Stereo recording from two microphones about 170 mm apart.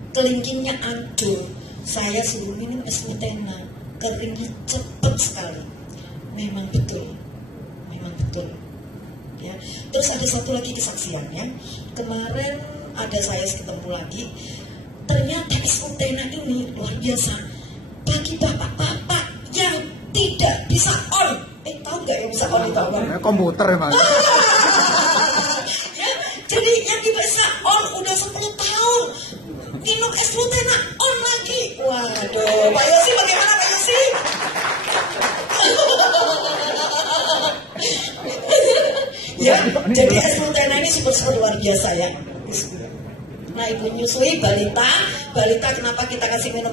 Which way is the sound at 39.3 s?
35° left (ahead or behind).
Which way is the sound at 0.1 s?
35° left (ahead or behind).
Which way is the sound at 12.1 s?
35° left (ahead or behind).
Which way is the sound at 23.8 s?
35° left (ahead or behind).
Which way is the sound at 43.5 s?
35° left (ahead or behind).